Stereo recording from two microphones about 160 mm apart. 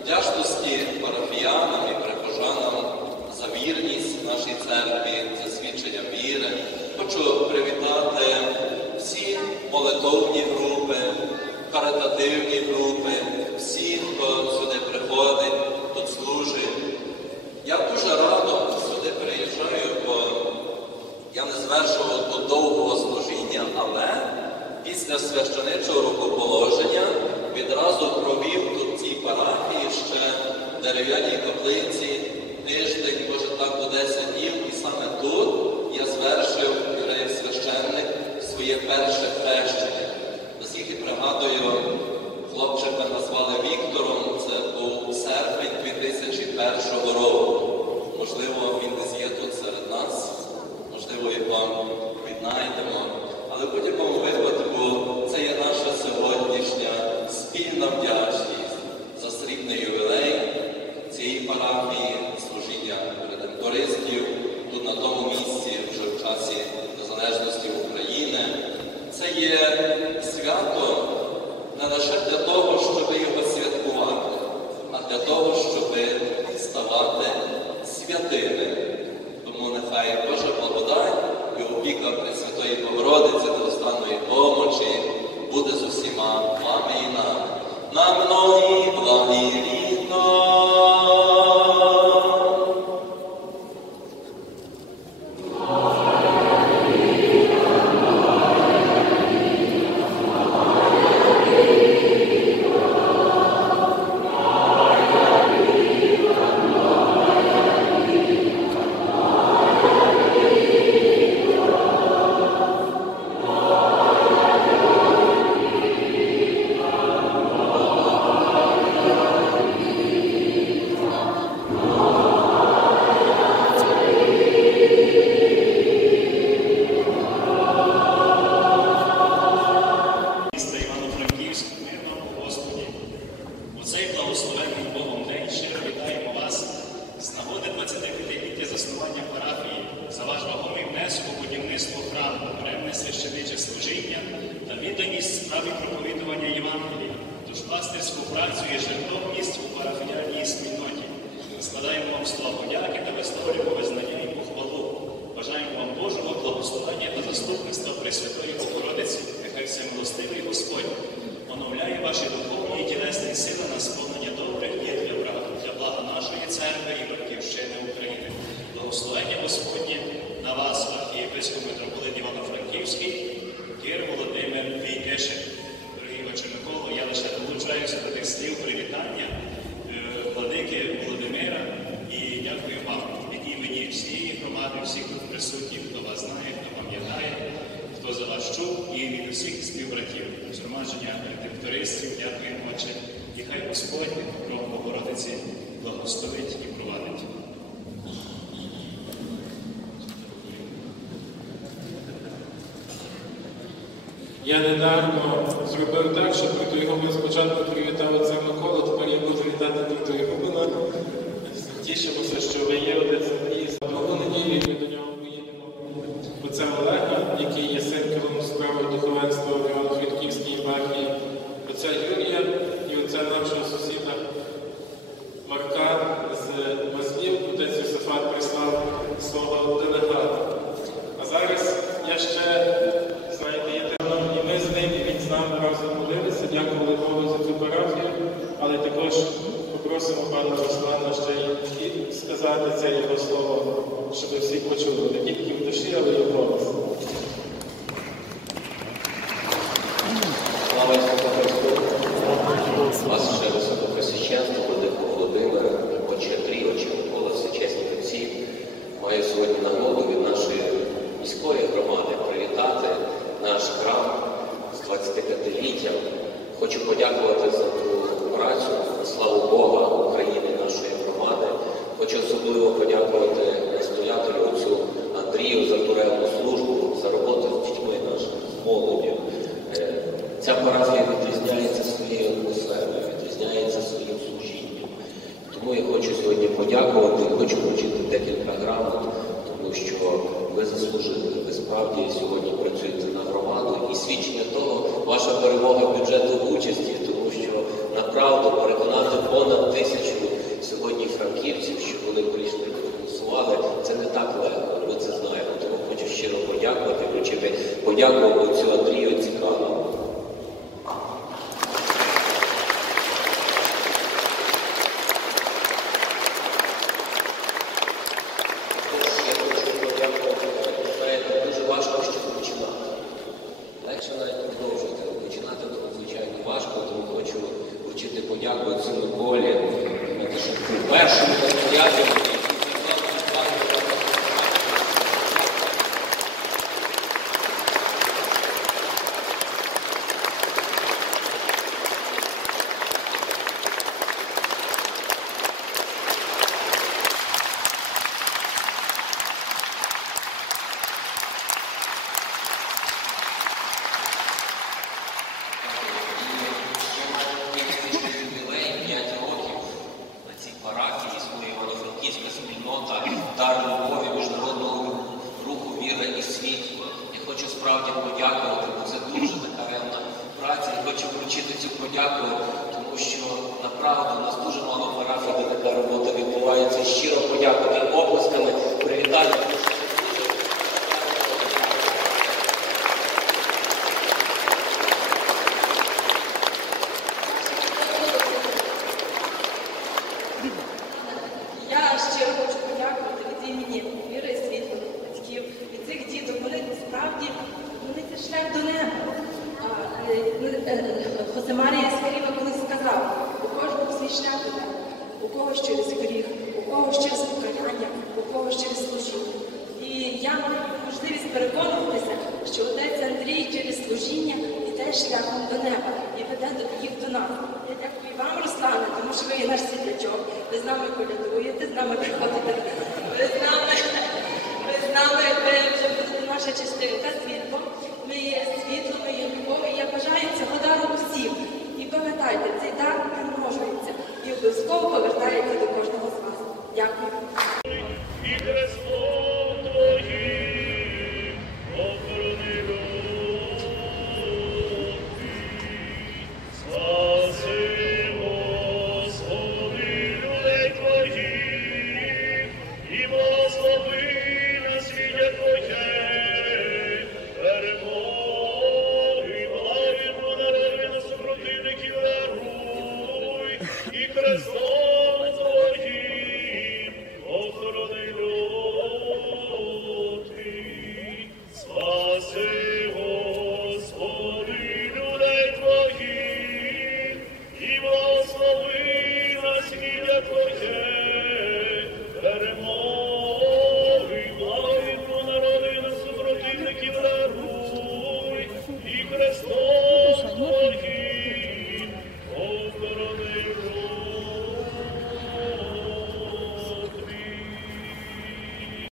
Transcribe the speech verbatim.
Вдячності парафіянам і прихожанам за вірність нашій церкві, за свідчення віри. Хочу привітати всі молитовні групи, каритативні групи, всі, хто сюди приходить, тут служить. Я дуже радо сюди приїжджаю, бо я не звершував тут довгого служіння, але після священичого рукоположення відразу провів тут в цій парафії ще в дерев'яній каплиці тиждень, може так до десять днів, і саме тут я звершив, як священник, своє перше хрещення. Наскільки пригадую, хлопчика назвали Віктором, це був серпень дві тисячі першого року. Можливо, він десь є тут серед нас, можливо, його віднайдемо. Але в будь-якому випадку це є наша сьогоднішня спільна вдячність за срібний ювілей цієї парафії, служіння редемтористів тут на тому місці, вже в часі незалежності України. Це є свято не лише для того, щоб його святкувати, а для того, щоб ставати святими. Тому нехай Божа благодать і опіка Пресвятої Богородиці та останньої помочі буде з усіма вами і нами. На многі благі літа. Працю і жертовність у парафіяльній спільноті. Складаємо вам славу подяки та висловлюємо визнання і похвалу. Бажаємо вам Божого благословення та заступництва Пресвятої Богородиці. Нехай всемилостивий Господь оновляє ваші духовні і тілесні сили на сповнення добрих діл для блага нашої церкви і батьківщини України. Благословення Господнє на вас, архієпископ митрополит Івано-Франківський, Кир Володимир Війкешин. Я лише долучаюся до тих слів привітання владики Володимира і дякую вам від імені всієї громади, всіх тут присутніх, хто вас знає, хто пам'ятає, хто за вас чув, і від усіх співбратів, згромадження редемтористів, дякуємо, Отче, і хай Господь про Богородиці благословить і провадить. Я недармо зробив так, що проти його ми спочатку привітав отця Миколу, тепер я буду вітати проти Ігумена. Тішимося, що ви є отець Андрій. Другу неділю ми до нього поїдемо отця Олега, який є синкелом справи духовенства в Івано-Франківській єпархії, отця Юрія і отця нашого сусіда Марка з Мазлів. Отець Йосифат прислав свого делегата. А зараз я ще, знаєте, є і ми з ним, він з нами разом молилися, дякували Богу за цю парафію, але також попросимо пана Руслана ще й сказати це його слово, щоб всі почули, не тільки в душі, але й в голос. Слава Ісусу Христу! Вас ще високопресвященство, Владико Володимире, отче Андрій, отче Микола, всечесні отці, Маю сьогодні нагоду від нашої міської громади привітати наш храм з двадцятип'ятиліттям. Хочу подякувати за ту працю, славу Бога, України, нашої громади. Хочу особливо подякувати настоятелю отцю Андрію за ту ревну службу, за роботу з дітьми наших, з молоддю. Ця парафія відрізняється своєю атмосферою, відрізняється своїм служінням. Тому я хочу сьогодні подякувати, хочу вручити декілька грамот, тому що ви заслужили. Ви справді сьогодні працюєте на громаду. І свідчення того, ваша перемога бюджету участі, тому що направду переконати понад тисячу сьогодні франківців, що вони прийшли і проголосували, це не так легко, ми це знаємо. Тому хочу щиро подякувати, вручити подяку отцю Андрію Цікану. Дякую цим Миколі, що ти першим настоятелем. Дар любові міжнародного руху «Віра і світло». Я хочу справді подякувати, бо це дуже така ревна праця. І хочу вручити цю подяку, тому що, направду, у нас дуже мало парафій, де така робота відбувається. Щиро подякувати оплесками, привітати. Я щиро хочу подякувати від імені «Віри і світло», батьків, від цих діток. Вони справді, вони це шлях до неба. Хосе Марія Скаріва колись сказав, у кожного свій шлях до неба, у когось через гріх, у когось через покаяння, у когось через служіння. І я маю можливість переконуватися, що отець Андрій через служіння іде шляхом до неба і веде їх до нас. Я дякую вам, Руслане, тому що ви є наш світлячок, ви з нами колядуєте, з нами приходите, ви з нами, ви з нами, ви вже будете наша частинка, світло. Ми є світло, ми є любов, і я бажаю цього дару усім. І пам'ятайте, цей дар примножується і обов'язково повертається до кожного з вас. Дякую.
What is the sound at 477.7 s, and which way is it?
Chant, 55° right (ahead or behind).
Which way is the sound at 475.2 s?
55° right (ahead or behind).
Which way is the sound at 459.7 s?
55° right (ahead or behind).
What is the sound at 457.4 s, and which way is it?
Music, 60° right (ahead or behind).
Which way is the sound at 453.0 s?
60° right (ahead or behind).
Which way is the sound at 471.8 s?
55° right (ahead or behind).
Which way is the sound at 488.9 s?
50° right (ahead or behind).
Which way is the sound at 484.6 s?
50° right (ahead or behind).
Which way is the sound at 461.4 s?
55° right (ahead or behind).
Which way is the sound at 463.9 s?
50° right (ahead or behind).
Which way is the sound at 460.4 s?
55° right (ahead or behind).